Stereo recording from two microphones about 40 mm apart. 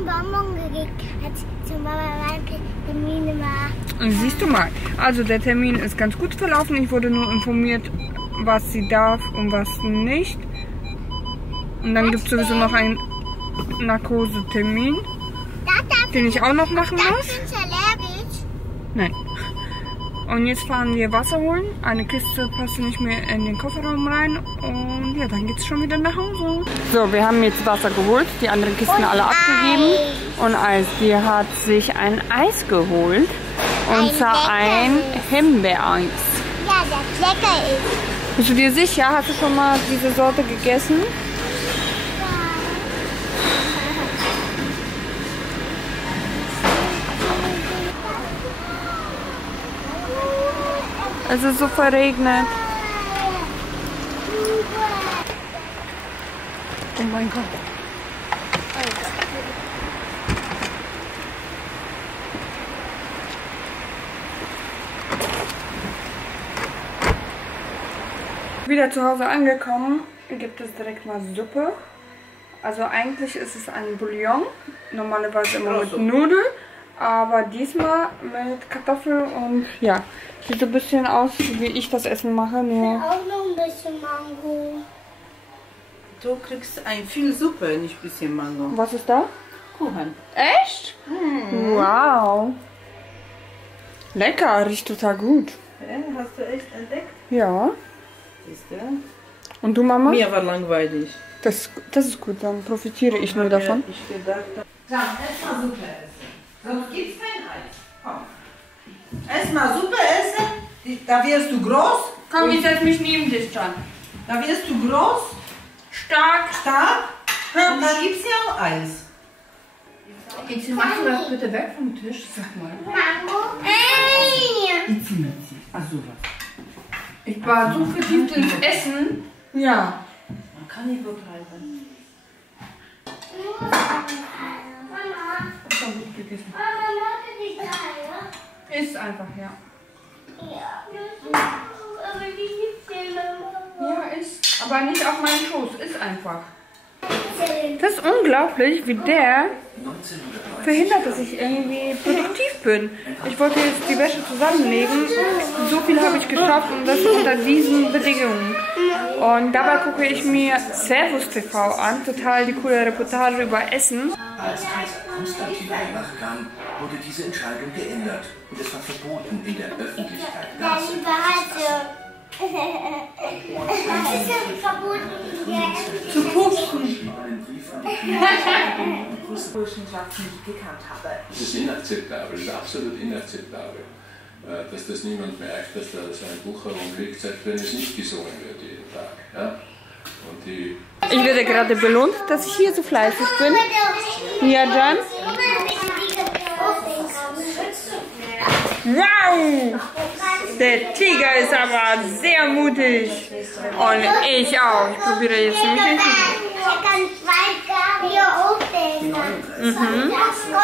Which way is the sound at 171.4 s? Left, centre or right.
Right.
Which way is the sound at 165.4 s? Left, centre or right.
Right.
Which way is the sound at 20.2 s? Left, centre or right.
Centre.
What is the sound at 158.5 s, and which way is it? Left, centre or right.
Baby cry, centre.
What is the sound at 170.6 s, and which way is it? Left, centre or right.
Laughter, right.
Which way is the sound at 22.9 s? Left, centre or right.
Centre.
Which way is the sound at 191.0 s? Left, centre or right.
Centre.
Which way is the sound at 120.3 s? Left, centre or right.
Centre.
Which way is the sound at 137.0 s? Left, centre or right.
Centre.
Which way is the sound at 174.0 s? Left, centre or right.
Centre.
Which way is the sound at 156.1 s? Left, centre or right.
Right.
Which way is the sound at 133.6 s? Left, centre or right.
Centre.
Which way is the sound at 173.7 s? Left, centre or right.
Right.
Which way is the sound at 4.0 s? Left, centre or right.
Centre.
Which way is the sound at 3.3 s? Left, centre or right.
Right.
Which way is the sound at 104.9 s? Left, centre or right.
Right.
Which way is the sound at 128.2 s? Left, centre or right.
Centre.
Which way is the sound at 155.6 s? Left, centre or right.
Right.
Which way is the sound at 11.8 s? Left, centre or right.
Centre.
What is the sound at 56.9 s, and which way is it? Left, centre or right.
Speech, right.